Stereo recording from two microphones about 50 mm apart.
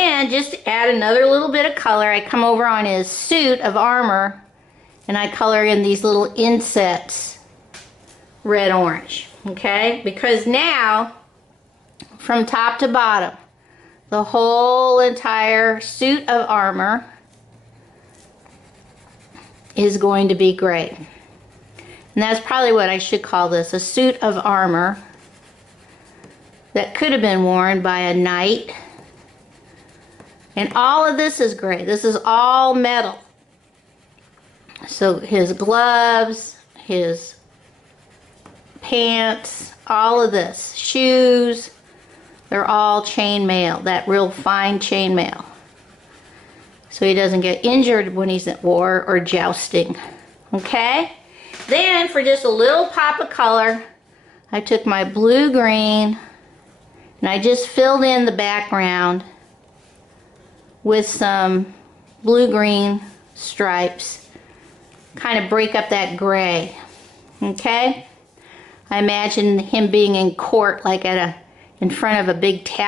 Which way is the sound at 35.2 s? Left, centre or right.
Left.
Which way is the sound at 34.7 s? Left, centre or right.
Left.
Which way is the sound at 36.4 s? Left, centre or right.
Left.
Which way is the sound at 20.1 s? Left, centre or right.
Left.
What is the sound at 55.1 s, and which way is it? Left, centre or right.
Speech, left.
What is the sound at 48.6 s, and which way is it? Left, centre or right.
Speech, centre.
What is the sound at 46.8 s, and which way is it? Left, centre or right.
Speech, left.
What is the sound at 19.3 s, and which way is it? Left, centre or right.
Writing, left.